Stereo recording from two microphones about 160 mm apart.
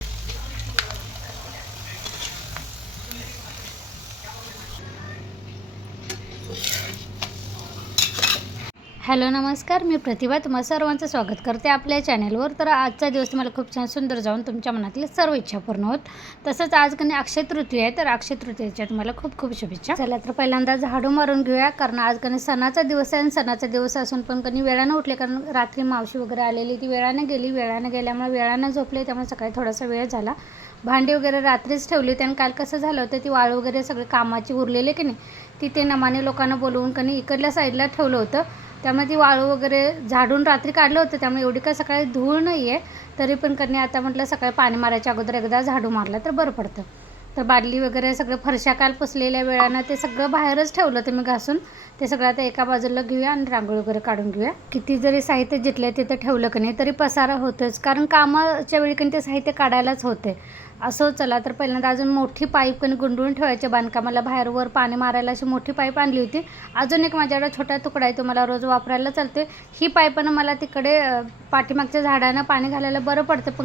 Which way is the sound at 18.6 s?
5° right (ahead or behind).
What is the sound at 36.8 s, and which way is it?
A woman's voice, 15° right (ahead or behind).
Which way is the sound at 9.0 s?
5° right (ahead or behind).